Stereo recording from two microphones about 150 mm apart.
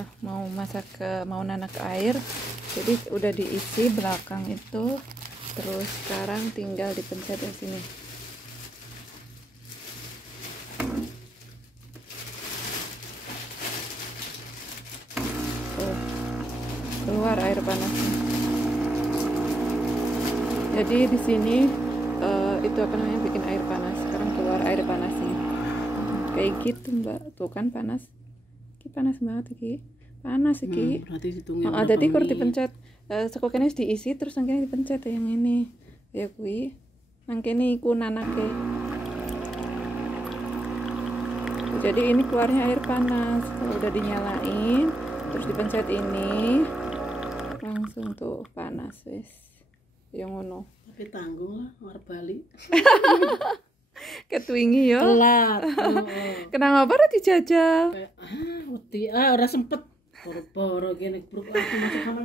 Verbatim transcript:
mau masak mau nanak air, jadi udah diisi belakang itu. Terus sekarang tinggal dipencet di sini. Tuh, keluar air panasnya. Jadi di sini uh, itu apa namanya bikin air panas. Sekarang keluar air panasnya. Kayak gitu Mbak. Tuh kan panas. Ki panas banget iki. Panas iki. Hmm, oh, ada di kur dipencet. Uh, sekokene diisi terus nangkene dipencet yang ini. Ya kuwi. Nangkene iku nanake. Jadi ini keluarnya air panas. Kalau udah dinyalain terus dipencet ini langsung tuh panas wis. Ya ngono. Tapi tanggung lah war Bali. Ketwingi yo. Telat. Oh. Kenapa ora dijajal? Ah, wedi ah ora sempet. Boro-boro kene grup lagi macam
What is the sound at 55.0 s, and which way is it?
Speech, 65° left (ahead or behind).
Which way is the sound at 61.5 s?
5° left (ahead or behind).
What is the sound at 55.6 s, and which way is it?
Speech, centre (ahead or behind).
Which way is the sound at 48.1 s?
15° left (ahead or behind).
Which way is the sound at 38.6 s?
5° right (ahead or behind).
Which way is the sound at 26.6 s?
10° left (ahead or behind).